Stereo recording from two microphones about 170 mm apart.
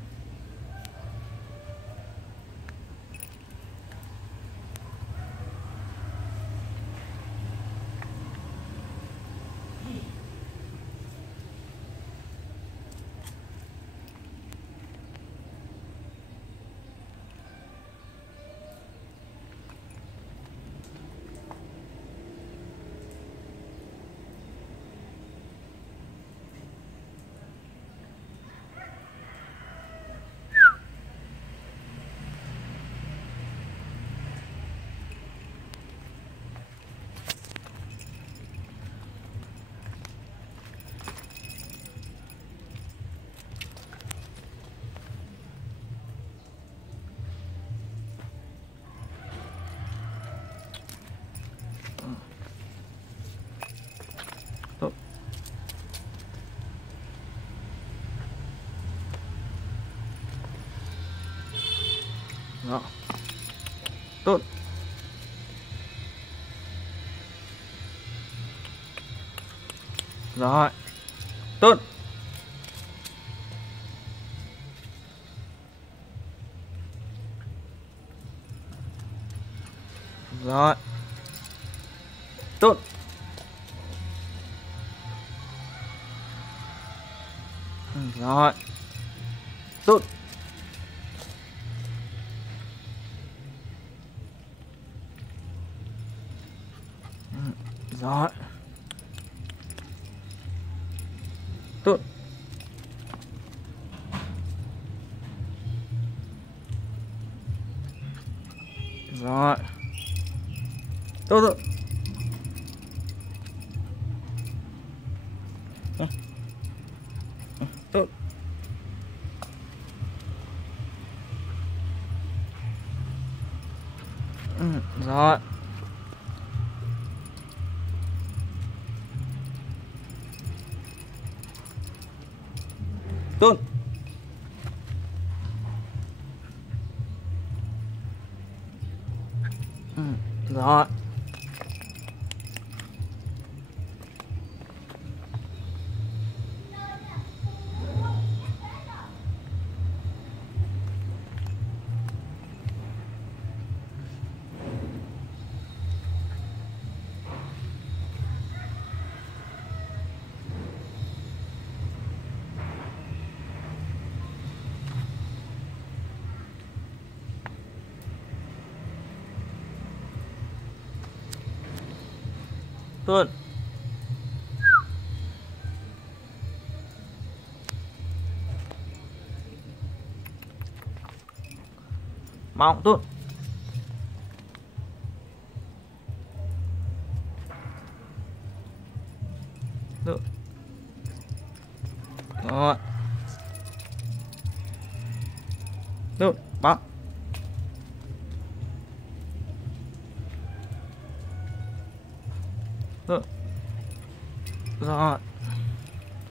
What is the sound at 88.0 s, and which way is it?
Music, 5° left (ahead or behind).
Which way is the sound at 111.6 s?
55° left (ahead or behind).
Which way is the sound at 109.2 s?
15° left (ahead or behind).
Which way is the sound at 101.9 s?
10° left (ahead or behind).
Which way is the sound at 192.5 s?
5° right (ahead or behind).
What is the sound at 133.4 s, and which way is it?
Speech, 40° left (ahead or behind).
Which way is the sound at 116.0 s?
35° left (ahead or behind).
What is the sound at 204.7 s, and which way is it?
Speech, 10° left (ahead or behind).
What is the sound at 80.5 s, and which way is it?
Speech, centre (ahead or behind).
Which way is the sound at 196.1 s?
10° left (ahead or behind).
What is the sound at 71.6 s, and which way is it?
Speech, 10° left (ahead or behind).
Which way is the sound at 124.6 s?
10° left (ahead or behind).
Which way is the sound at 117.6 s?
55° left (ahead or behind).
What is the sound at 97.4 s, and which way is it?
Keys jangling, 15° left (ahead or behind).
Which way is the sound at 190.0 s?
Centre (ahead or behind).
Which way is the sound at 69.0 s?
10° left (ahead or behind).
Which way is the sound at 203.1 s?
5° left (ahead or behind).